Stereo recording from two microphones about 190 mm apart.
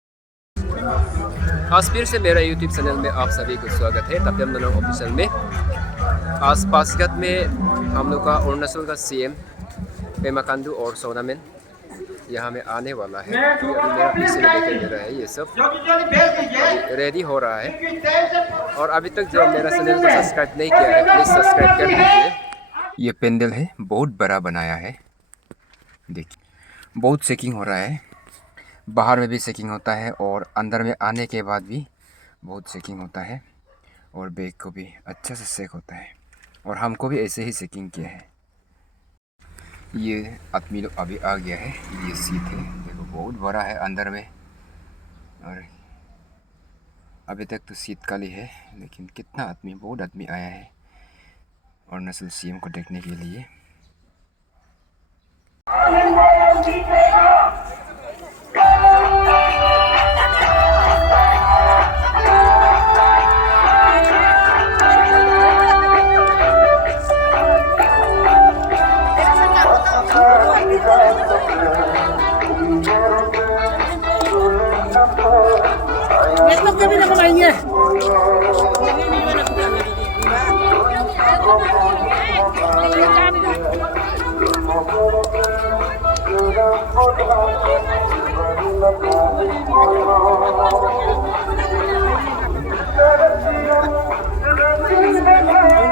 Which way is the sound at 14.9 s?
Centre (ahead or behind).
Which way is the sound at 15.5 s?
45° right (ahead or behind).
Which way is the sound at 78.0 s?
55° right (ahead or behind).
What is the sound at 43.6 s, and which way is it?
Speech, centre (ahead or behind).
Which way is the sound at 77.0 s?
45° left (ahead or behind).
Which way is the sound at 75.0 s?
50° right (ahead or behind).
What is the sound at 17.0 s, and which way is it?
Speech, centre (ahead or behind).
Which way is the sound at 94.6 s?
55° right (ahead or behind).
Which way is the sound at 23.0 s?
5° right (ahead or behind).